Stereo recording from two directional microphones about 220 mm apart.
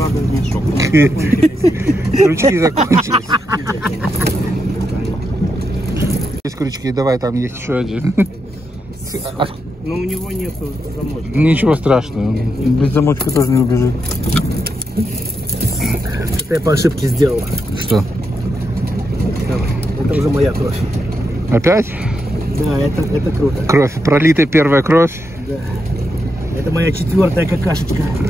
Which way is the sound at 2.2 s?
15° right (ahead or behind).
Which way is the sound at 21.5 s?
10° right (ahead or behind).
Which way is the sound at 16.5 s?
15° right (ahead or behind).